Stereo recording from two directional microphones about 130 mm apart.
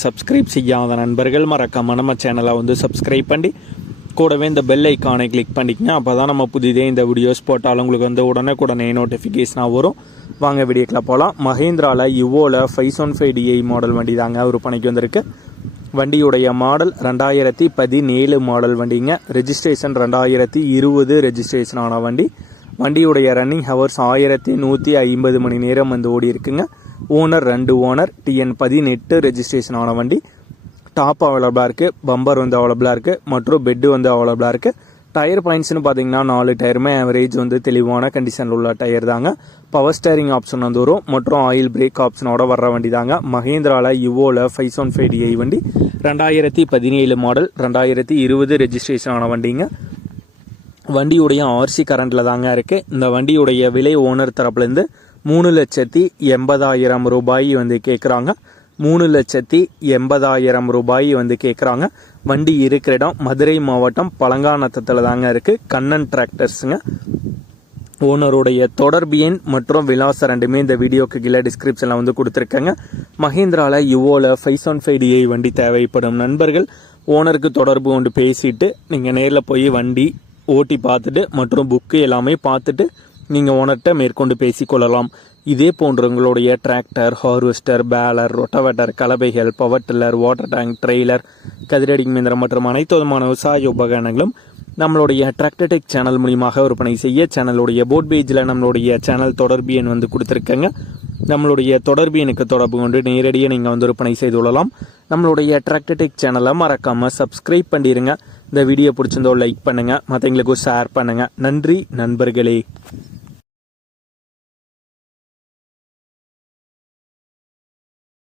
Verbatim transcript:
Subscribe செய்யாத நண்பர்கள் மறக்காம நம்ம சேனலை வந்து சப்ஸ்கிரைப் பண்ணி கூடவே இந்த பெல் ஐக்கானை கிளிக் பண்ணிக்கங்க. அப்போ தான் நம்ம புதிதே இந்த வீடியோஸ் போட்டாலும் உங்களுக்கு வந்து உடனே உடனே நோட்டிஃபிகேஷனாக வரும். வாங்க வீடியோக்கில் போகலாம். மஹேந்திராவில் யுவோவில் five one five DI model வண்டி தாங்க விற்பனைக்கு வந்திருக்கு. வண்டியுடைய மாடல் ரெண்டாயிரத்தி பதினேழு மாடல் வண்டிங்க. ரெஜிஸ்ட்ரேஷன் ரெண்டாயிரத்தி இருபது ரெஜிஸ்ட்ரேஷன் ஆன வண்டி. வண்டியுடைய ரன்னிங் ஹவர்ஸ் ஆயிரத்தி நூற்றி ஐம்பது மணி நேரம் வந்து ஓடி இருக்குங்க. ஓனர் ரெண்டு ஓனர். டிஎன் பதினெட்டு ரெஜிஸ்ட்ரேஷன் ஆன வண்டி. டாப் அவைலபிளாக இருக்குது, பம்பர் வந்து அவைலபிளாக இருக்குது மற்றும் பெட்டு வந்து அவைலபிளாக இருக்குது. டயர் பாயிண்ட்ஸ்னு பார்த்தீங்கன்னா நாலு டயருமே ஆவரேஜ் வந்து தெளிவான கண்டிஷனில் உள்ள டயர் தாங்க. பவர் ஸ்டேரிங் ஆப்ஷன் வந்து வரும் மற்றும் ஆயில் பிரேக் ஆப்ஷனோட வர்ற வண்டி தாங்க. மஹேந்திராவில் யுவோவில் ஃபைவ் ஒன் ஃபைவ் டிஐ வண்டி ரெண்டாயிரத்தி பதினேழு மாடல், ரெண்டாயிரத்தி இருபது ரெஜிஸ்ட்ரேஷன் ஆன வண்டிங்க. வண்டியுடைய ஆர்சி கரண்டில் தாங்க இருக்குது. இந்த வண்டியுடைய விலை ஓனர் தரப்புலேருந்து மூணு லட்சத்தி எண்பதாயிரம் ரூபாய் வந்து கேட்குறாங்க. மூணு லட்சத்தி எண்பதாயிரம் ரூபாய் வந்து கேட்குறாங்க. வண்டி இருக்கிற இடம் மதுரை மாவட்டம் பழங்காநத்தத்தில் தாங்க இருக்குது. கண்ணன் டிராக்டர்ஸுங்க. ஓனருடைய தொடர்பு எண் மற்றும் விலாசம் ரெண்டுமே இந்த வீடியோக்கு கீழே டிஸ்கிரிப்ஷனில் வந்து கொடுத்துருக்கேங்க. மஹேந்திராவில் யுவோவில் ஃபைவ் ஒன் ஃபைவ் டிஐ வண்டி தேவைப்படும் நண்பர்கள் ஓனருக்கு தொடர்பு கொண்டு பேசிட்டு நீங்கள் நேரில் போய் வண்டி ஓட்டி பார்த்துட்டு மற்றும் புக்கு எல்லாமே பார்த்துட்டு நீங்கள் ஓனர்கிட்ட மேற்கொண்டு பேசிக்கொள்ளலாம். இதே போன்ற உங்களுடைய டிராக்டர், ஹார்வெஸ்டர், பேலர், ரொட்டவேட்டர், கலவைகள், power tiller, water tank, trailer, கதிரடிங் இயந்திரம் மற்றும் அனைத்து விதமான விவசாய உபகரணங்களும் நம்மளுடைய டிராக்டர் டெக் சேனல் மூலியமாக விற்பனை செய்ய சேனலுடைய போர்ட் பேஜில் நம்மளுடைய சேனல் தொடர்பு எண் வந்து கொடுத்துருக்கேங்க. நம்மளுடைய தொடர்பு எனக்கு தொடர்பு கொண்டு நேரடியாக நீங்கள் வந்து விற்பனை செய்து கொள்ளலாம். நம்மளுடைய டிராக்டர் டெக் சேனலை மறக்காமல் சப்ஸ்கிரைப் பண்ணிடுங்க. இந்த வீடியோ பிடிச்சிருந்தோ லைக் பண்ணுங்கள், மற்றவங்களுக்கும் ஷேர் பண்ணுங்கள். நன்றி நண்பர்களே.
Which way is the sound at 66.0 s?
30° left (ahead or behind).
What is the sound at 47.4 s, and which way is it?
Speech, 30° left (ahead or behind).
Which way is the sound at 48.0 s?
10° left (ahead or behind).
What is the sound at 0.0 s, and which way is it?
A man's voice, 60° left (ahead or behind).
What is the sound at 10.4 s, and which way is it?
Speech, 25° left (ahead or behind).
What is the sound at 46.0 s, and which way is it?
Speech, 90° left.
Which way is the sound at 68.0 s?
60° left (ahead or behind).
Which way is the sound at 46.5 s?
50° left (ahead or behind).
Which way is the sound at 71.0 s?
30° left (ahead or behind).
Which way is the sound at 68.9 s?
30° left (ahead or behind).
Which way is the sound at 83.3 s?
30° left (ahead or behind).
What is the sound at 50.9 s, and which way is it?
Speech, 45° left (ahead or behind).